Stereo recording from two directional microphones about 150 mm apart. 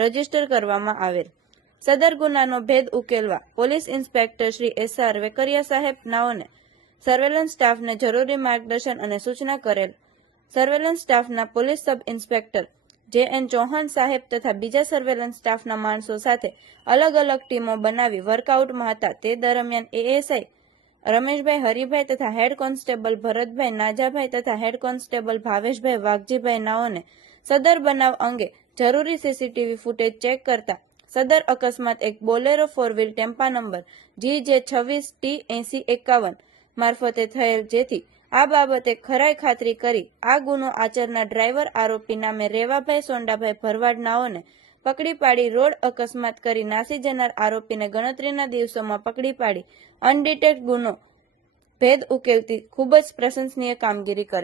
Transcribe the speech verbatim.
Register કરવામાં આવેલ. સદર ગુનાનો ભેદ ઉકેલવા police inspector Shri S R Vekariya સાહેબ નાઓને સર્વેલન્સ સ્ટાફને જરૂરી માર્ગદર્શન અને સૂચના કરેલ. સર્વેલન્સ સ્ટાફના પોલીસ સબ ઇન્સ્પેક્ટર જે એન ચૌહાણ સાહેબ તથા બીજા સર્વેલન્સ સ્ટાફના માણસો સાથે અલગ અલગ ટીમો બનાવી વર્કઆઉટમાં હતા. તે દરમિયાન એએસઆઈ રમેશભાઈ હરિભાઈ તથા હેડ કોન્સ્ટેબલ ભરતભાઈ નાજાભાઈ તથા હેડ કોન્સ્ટેબલ ભાવેશભાઈ વાઘજીભાઈ નાઓને સદર બનાવ અંગે જરૂરી સીસીટીવી ફૂટેજ ચેક કરતા સદર અકસ્માત એક Bolero four wheel ટેમ્પા number G જે છવ્વીસ ટી એસી એકાવન મારફતે થયેલ, જેથી આ બાબતે ખરાઈ ખાતરી કરી આ ગુનો આચરનાર ડ્રાઈવર આરોપી નામે રેવાભાઈ સોંડાભાઈ ભરવાડ નાઓને પકડી પાડી રોડ અકસ્માત કરી નાસી જનાર આરોપીને ગણતરીના દિવસોમાં પકડી પાડી અનડિટેક્ટ ગુનો ભેદ ઉકેલતી ખૂબ જ પ્રશંસનીય કામગીરી કરે.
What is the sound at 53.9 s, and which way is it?
A woman's voice, 20° right (ahead or behind).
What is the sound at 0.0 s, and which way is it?
A woman's voice, 35° right (ahead or behind).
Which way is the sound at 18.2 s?
35° right (ahead or behind).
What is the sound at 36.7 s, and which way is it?
A woman's voice, 35° right (ahead or behind).